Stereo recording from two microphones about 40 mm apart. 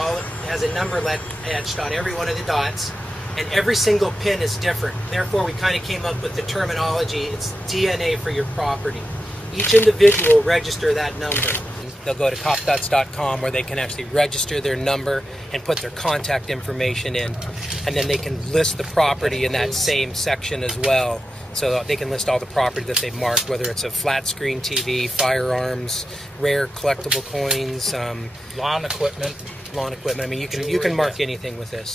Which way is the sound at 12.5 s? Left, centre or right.
Centre.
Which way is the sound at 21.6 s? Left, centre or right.
Centre.